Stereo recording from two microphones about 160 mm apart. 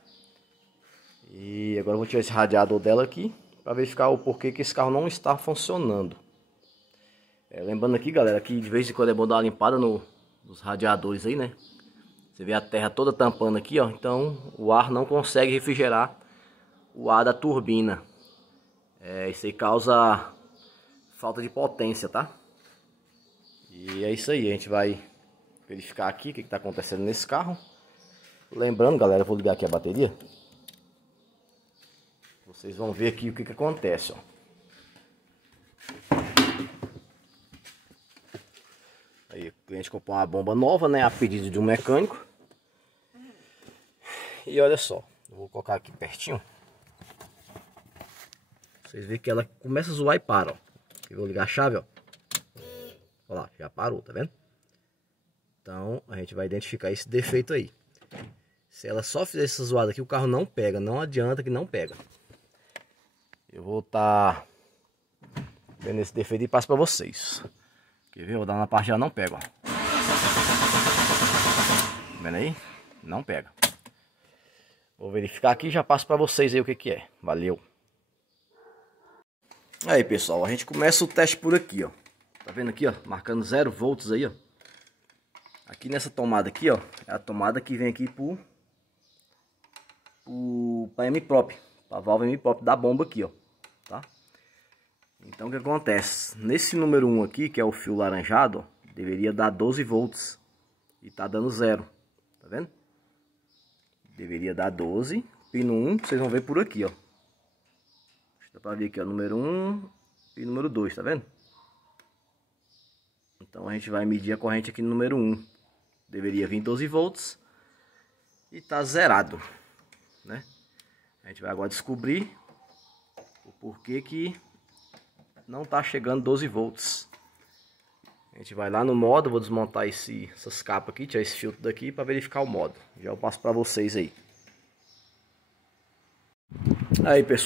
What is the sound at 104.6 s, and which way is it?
Speech, 15° left (ahead or behind).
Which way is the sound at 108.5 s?
10° left (ahead or behind).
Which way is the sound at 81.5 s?
15° left (ahead or behind).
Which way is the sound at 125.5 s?
10° left (ahead or behind).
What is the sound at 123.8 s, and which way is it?
Speech, 10° left (ahead or behind).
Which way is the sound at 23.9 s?
5° left (ahead or behind).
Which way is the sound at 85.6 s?
Centre (ahead or behind).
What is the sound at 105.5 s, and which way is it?
Speech, 30° left (ahead or behind).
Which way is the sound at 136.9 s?
10° left (ahead or behind).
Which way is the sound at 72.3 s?
10° right (ahead or behind).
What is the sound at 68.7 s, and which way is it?
Speech, 10° right (ahead or behind).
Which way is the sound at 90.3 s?
5° right (ahead or behind).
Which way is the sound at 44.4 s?
10° left (ahead or behind).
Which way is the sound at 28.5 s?
30° left (ahead or behind).